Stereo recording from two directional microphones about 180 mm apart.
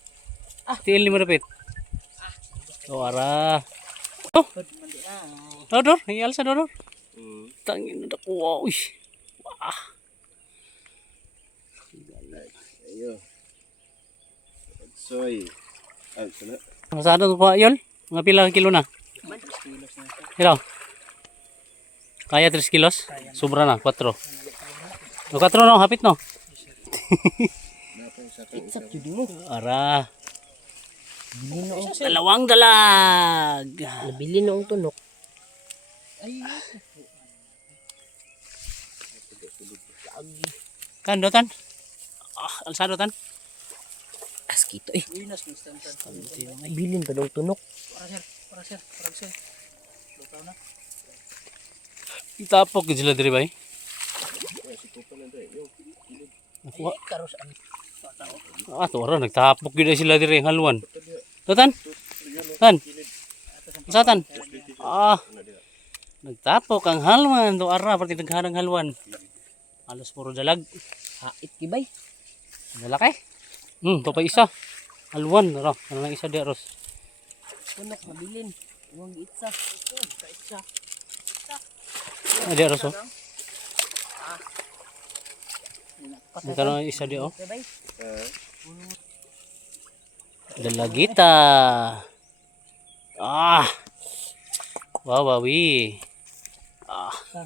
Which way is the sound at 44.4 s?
55° right (ahead or behind).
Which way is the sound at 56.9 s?
15° right (ahead or behind).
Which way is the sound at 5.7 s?
Centre (ahead or behind).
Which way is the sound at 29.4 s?
5° right (ahead or behind).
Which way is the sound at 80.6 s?
30° right (ahead or behind).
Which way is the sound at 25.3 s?
10° right (ahead or behind).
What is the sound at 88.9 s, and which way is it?
Speech, 60° left (ahead or behind).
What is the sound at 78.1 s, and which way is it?
Speech, 20° right (ahead or behind).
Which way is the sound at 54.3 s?
15° right (ahead or behind).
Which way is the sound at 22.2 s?
5° right (ahead or behind).